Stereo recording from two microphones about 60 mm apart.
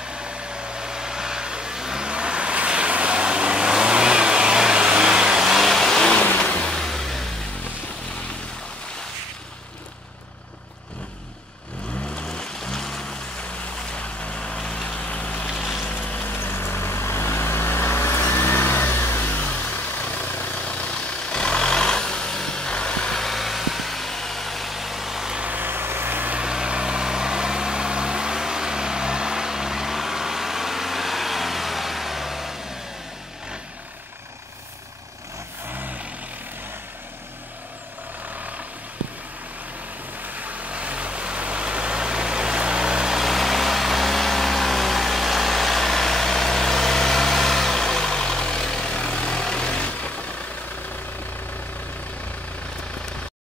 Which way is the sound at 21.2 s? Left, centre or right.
Centre.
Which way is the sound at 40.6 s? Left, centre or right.
Right.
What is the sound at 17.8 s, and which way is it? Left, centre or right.
Vehicle, left.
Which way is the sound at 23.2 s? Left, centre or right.
Centre.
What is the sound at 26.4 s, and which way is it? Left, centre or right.
Vehicle, centre.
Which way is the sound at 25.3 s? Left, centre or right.
Right.